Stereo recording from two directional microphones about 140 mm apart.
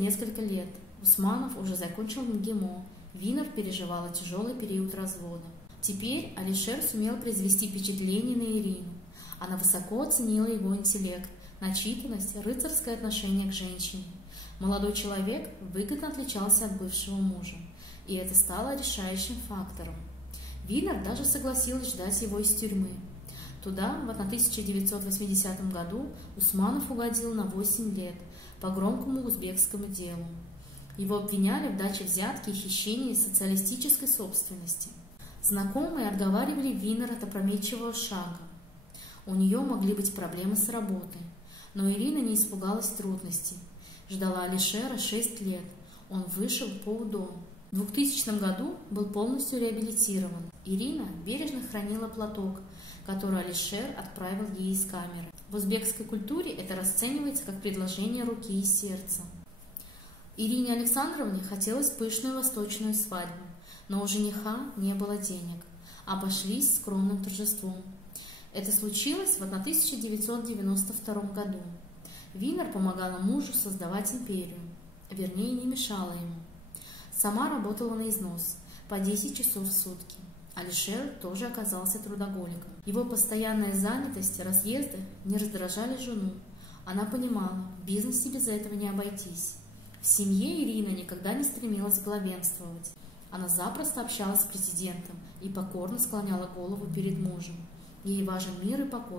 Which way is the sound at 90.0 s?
30° left (ahead or behind).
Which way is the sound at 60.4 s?
25° left (ahead or behind).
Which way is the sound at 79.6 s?
35° left (ahead or behind).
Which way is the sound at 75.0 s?
25° left (ahead or behind).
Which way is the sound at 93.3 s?
30° left (ahead or behind).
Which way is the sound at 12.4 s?
25° left (ahead or behind).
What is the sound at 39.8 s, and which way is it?
A woman's voice, 25° left (ahead or behind).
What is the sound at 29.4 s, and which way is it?
A woman's voice, 30° left (ahead or behind).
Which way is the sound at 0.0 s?
25° left (ahead or behind).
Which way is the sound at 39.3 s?
20° left (ahead or behind).